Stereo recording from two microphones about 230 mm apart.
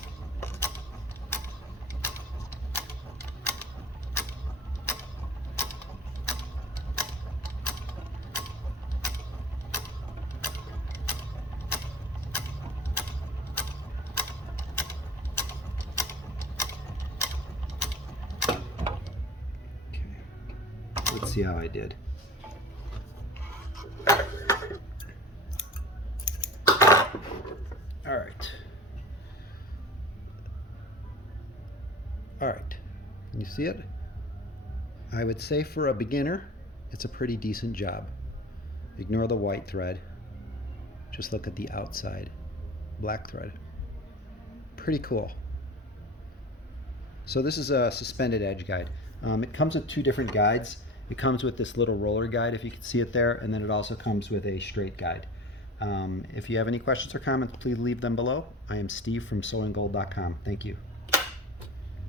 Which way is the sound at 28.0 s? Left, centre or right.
Left.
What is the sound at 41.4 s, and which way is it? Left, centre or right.
Speech, left.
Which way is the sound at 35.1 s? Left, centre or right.
Left.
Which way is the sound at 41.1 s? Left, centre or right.
Left.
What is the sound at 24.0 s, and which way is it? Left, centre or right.
Tick-tock, centre.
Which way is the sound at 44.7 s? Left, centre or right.
Left.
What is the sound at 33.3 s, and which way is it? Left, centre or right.
Speech, left.